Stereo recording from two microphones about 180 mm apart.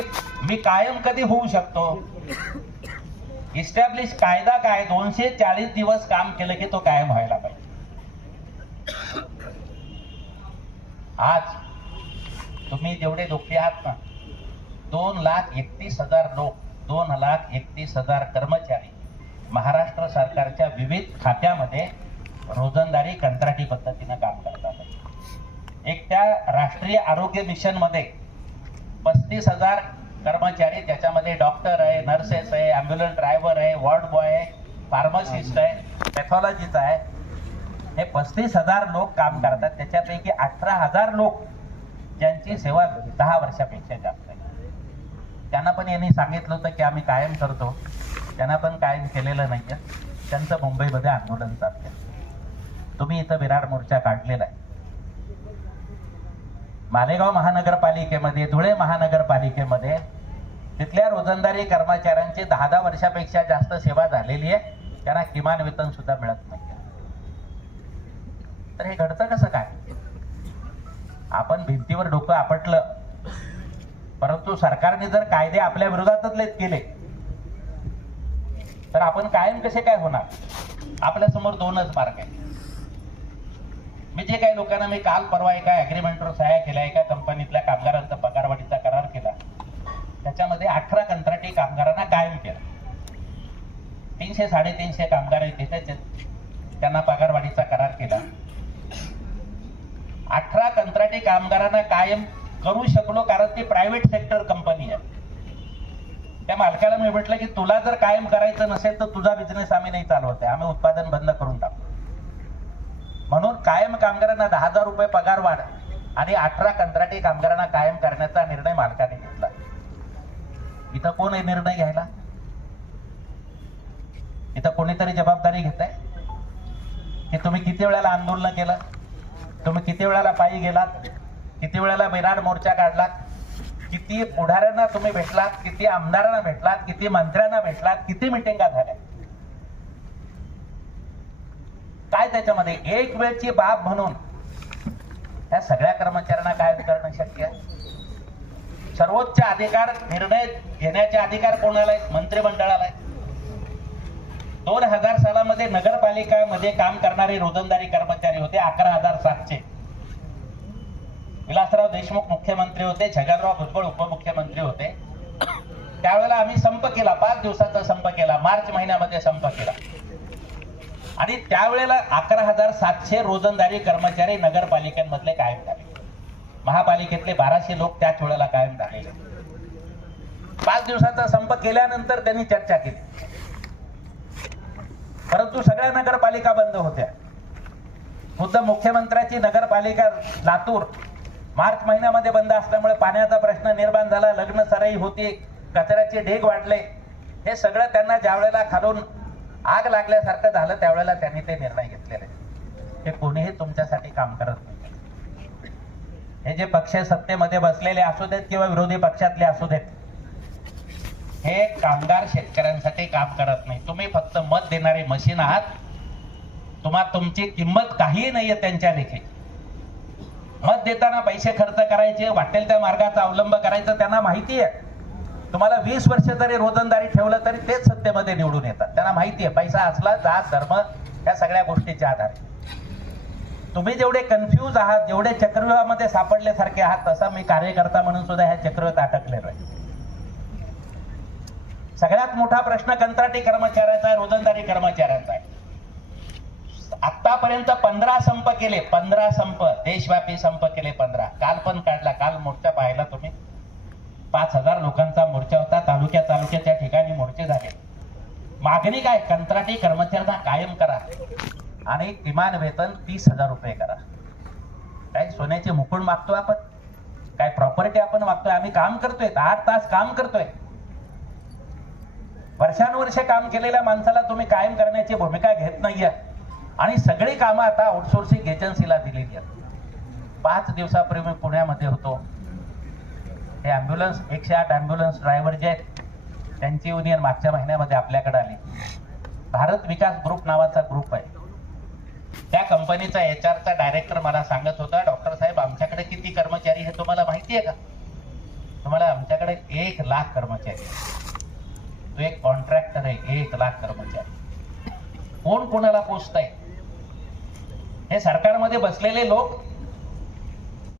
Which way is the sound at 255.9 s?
20° right (ahead or behind).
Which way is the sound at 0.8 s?
25° right (ahead or behind).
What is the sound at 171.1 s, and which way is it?
A man's voice, 30° right (ahead or behind).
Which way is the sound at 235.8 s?
35° right (ahead or behind).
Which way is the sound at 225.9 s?
35° right (ahead or behind).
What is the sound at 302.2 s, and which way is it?
A man's voice, 25° right (ahead or behind).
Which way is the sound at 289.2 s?
15° right (ahead or behind).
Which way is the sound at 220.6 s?
20° right (ahead or behind).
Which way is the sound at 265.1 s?
30° right (ahead or behind).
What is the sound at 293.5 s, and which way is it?
A man's voice, 30° right (ahead or behind).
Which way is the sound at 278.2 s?
35° right (ahead or behind).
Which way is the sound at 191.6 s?
25° right (ahead or behind).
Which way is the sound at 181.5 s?
30° right (ahead or behind).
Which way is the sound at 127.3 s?
25° right (ahead or behind).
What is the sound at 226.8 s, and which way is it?
A man's voice, 20° right (ahead or behind).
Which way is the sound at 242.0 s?
35° right (ahead or behind).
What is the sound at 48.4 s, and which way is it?
A man's voice, 20° right (ahead or behind).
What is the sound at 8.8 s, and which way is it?
Cough, 35° right (ahead or behind).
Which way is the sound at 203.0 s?
20° right (ahead or behind).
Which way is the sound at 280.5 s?
35° right (ahead or behind).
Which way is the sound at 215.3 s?
15° right (ahead or behind).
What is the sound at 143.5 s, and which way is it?
A man's voice, 20° right (ahead or behind).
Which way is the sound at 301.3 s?
20° right (ahead or behind).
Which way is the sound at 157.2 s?
25° right (ahead or behind).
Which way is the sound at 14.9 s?
30° right (ahead or behind).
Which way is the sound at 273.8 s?
15° right (ahead or behind).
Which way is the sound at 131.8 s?
25° right (ahead or behind).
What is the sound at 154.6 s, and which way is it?
A man's voice, 25° right (ahead or behind).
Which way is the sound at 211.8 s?
40° right (ahead or behind).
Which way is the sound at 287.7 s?
20° right (ahead or behind).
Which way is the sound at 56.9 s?
25° right (ahead or behind).